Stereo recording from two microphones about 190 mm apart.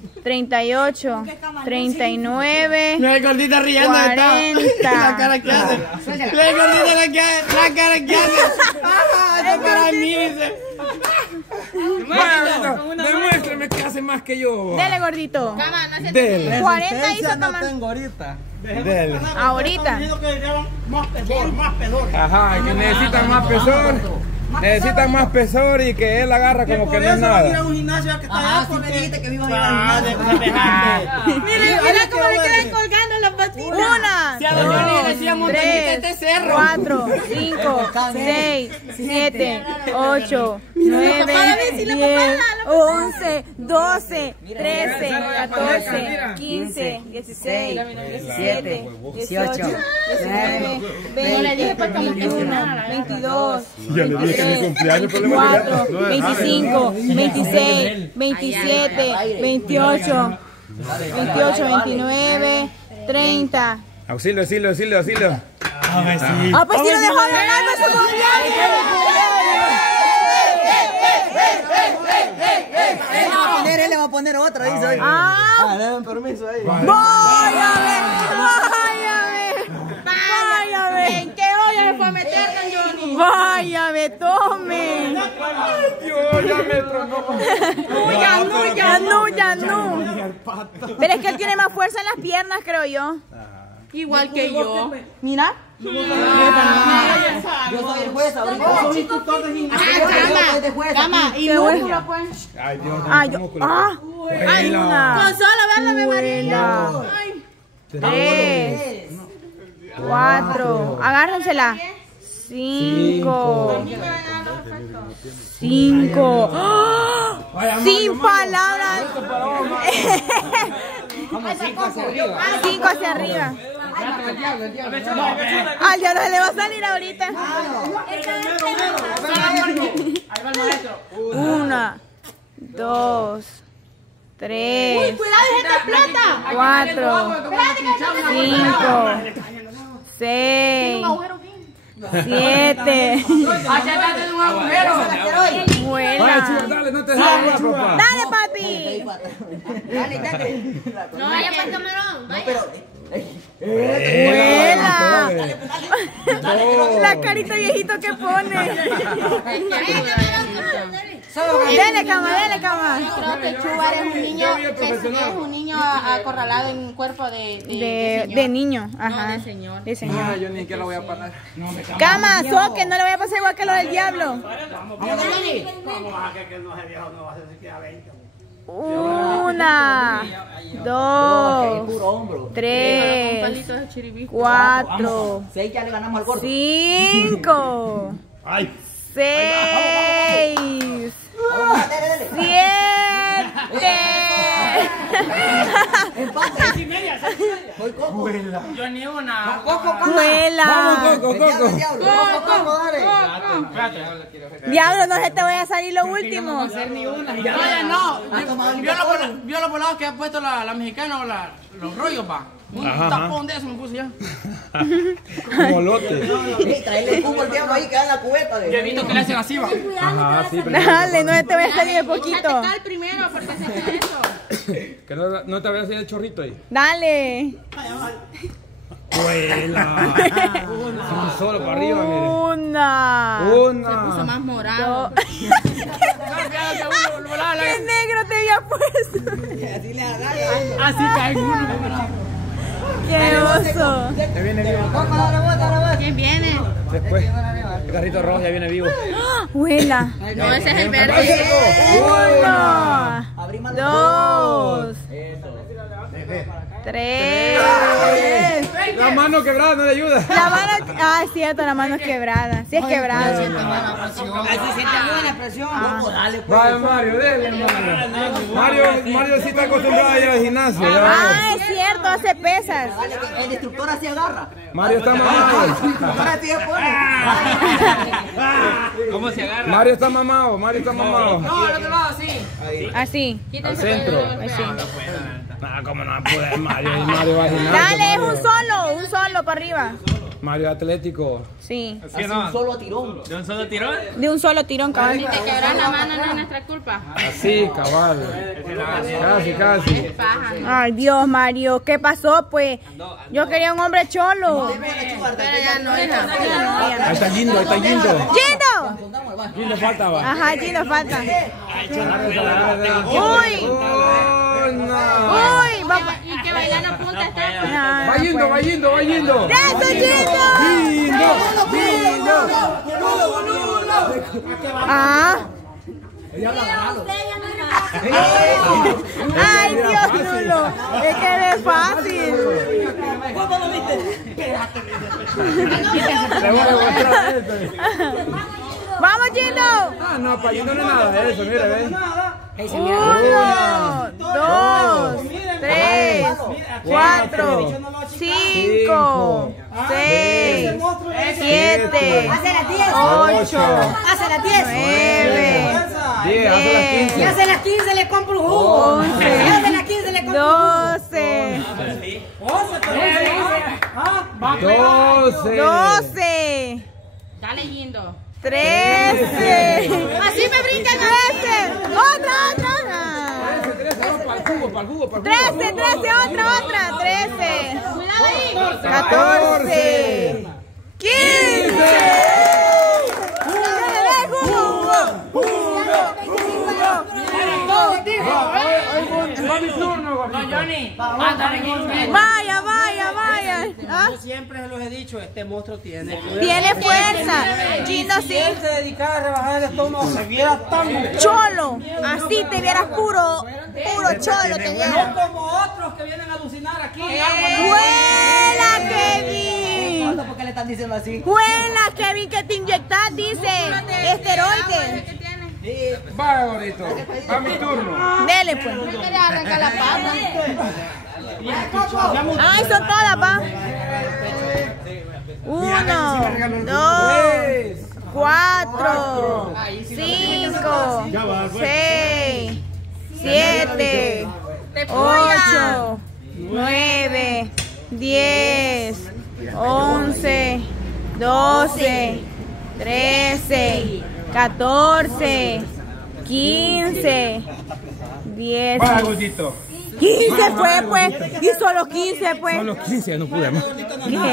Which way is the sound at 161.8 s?
5° right (ahead or behind).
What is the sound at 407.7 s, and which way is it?
Child singing, 20° right (ahead or behind).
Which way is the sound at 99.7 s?
55° right (ahead or behind).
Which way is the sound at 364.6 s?
55° left (ahead or behind).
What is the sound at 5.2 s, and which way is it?
Speech, 45° left (ahead or behind).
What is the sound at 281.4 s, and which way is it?
A woman's voice, 15° right (ahead or behind).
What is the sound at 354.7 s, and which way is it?
Speech, centre (ahead or behind).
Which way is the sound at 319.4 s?
10° right (ahead or behind).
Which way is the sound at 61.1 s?
25° right (ahead or behind).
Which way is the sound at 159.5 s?
60° right (ahead or behind).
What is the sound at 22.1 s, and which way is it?
Speech, 55° left (ahead or behind).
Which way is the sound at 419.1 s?
45° left (ahead or behind).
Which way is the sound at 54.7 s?
60° left (ahead or behind).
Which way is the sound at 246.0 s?
65° right (ahead or behind).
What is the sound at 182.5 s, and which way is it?
A woman's voice, 5° right (ahead or behind).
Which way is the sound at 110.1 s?
5° right (ahead or behind).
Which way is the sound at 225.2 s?
65° left (ahead or behind).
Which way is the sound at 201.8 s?
65° right (ahead or behind).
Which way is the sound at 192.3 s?
5° right (ahead or behind).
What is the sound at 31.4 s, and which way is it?
A woman's voice, 70° right (ahead or behind).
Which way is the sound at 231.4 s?
60° left (ahead or behind).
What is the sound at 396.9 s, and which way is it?
Speech, 5° left (ahead or behind).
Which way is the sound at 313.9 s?
60° left (ahead or behind).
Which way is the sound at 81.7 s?
40° right (ahead or behind).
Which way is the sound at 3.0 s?
40° left (ahead or behind).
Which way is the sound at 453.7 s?
25° left (ahead or behind).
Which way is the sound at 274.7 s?
60° left (ahead or behind).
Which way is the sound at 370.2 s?
65° right (ahead or behind).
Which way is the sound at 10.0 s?
40° left (ahead or behind).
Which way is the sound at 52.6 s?
35° right (ahead or behind).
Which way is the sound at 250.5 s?
70° right (ahead or behind).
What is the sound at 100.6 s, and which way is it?
A woman's voice, 10° right (ahead or behind).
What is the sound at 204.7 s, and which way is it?
A woman's voice, 10° right (ahead or behind).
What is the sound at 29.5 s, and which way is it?
Speech, 10° left (ahead or behind).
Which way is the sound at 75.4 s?
25° right (ahead or behind).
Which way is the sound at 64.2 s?
45° left (ahead or behind).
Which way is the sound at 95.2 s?
15° right (ahead or behind).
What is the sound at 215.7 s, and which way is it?
Speech, 60° left (ahead or behind).